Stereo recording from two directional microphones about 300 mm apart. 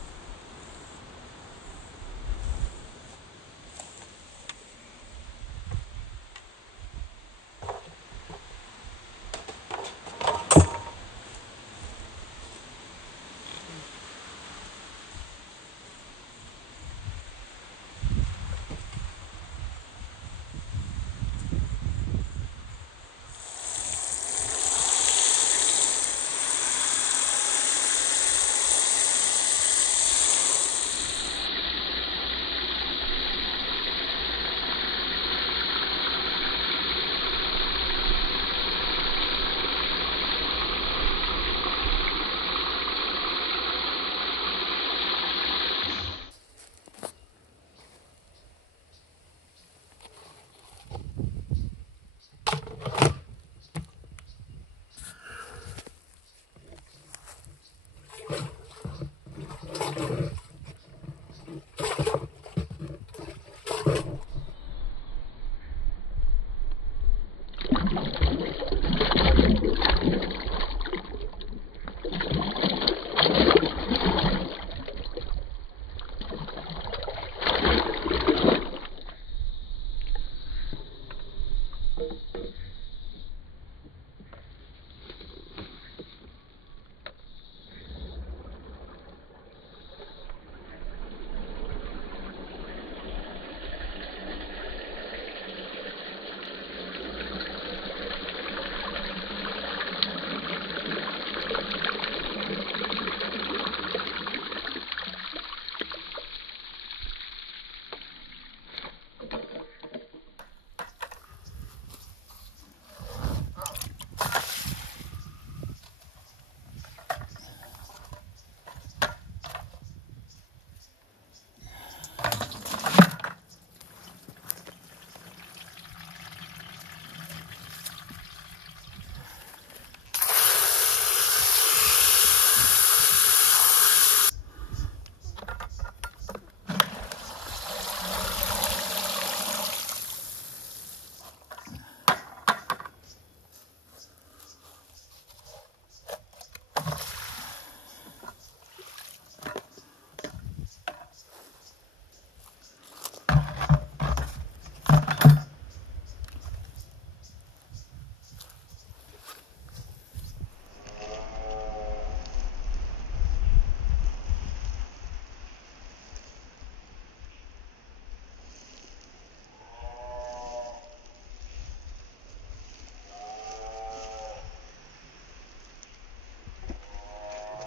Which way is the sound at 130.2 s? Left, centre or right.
Centre.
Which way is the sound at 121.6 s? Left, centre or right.
Centre.